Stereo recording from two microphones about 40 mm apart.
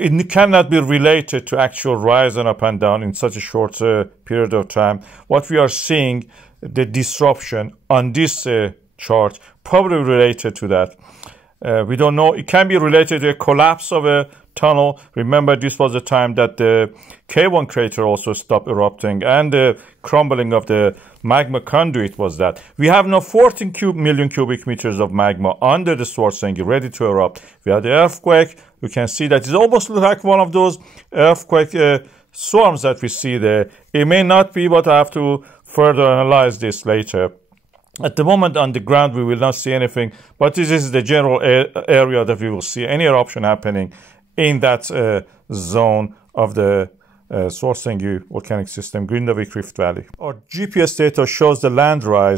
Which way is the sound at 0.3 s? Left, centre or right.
Right.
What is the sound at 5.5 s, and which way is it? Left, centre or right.
Speech, right.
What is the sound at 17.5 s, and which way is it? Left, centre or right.
Speech, right.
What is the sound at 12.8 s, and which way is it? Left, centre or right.
Speech, right.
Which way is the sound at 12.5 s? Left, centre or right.
Right.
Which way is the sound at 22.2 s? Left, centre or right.
Right.